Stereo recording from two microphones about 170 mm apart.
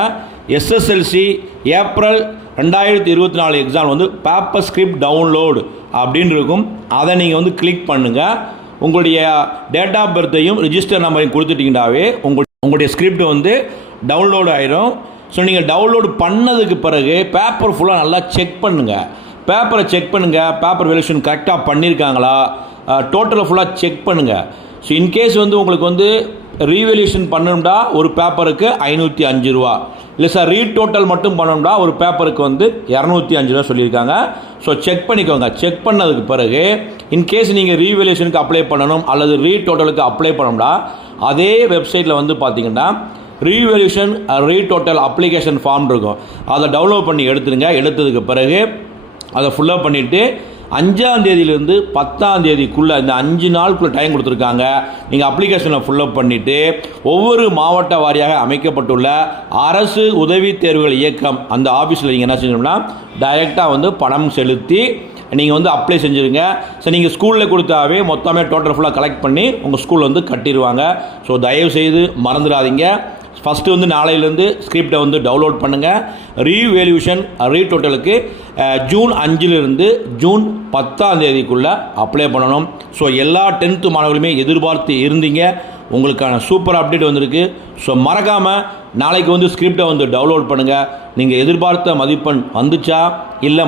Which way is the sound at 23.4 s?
35° right (ahead or behind).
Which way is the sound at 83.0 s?
50° right (ahead or behind).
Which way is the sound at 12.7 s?
55° right (ahead or behind).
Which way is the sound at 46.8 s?
30° right (ahead or behind).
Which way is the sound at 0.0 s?
45° right (ahead or behind).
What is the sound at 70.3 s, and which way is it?
A man's voice, 30° right (ahead or behind).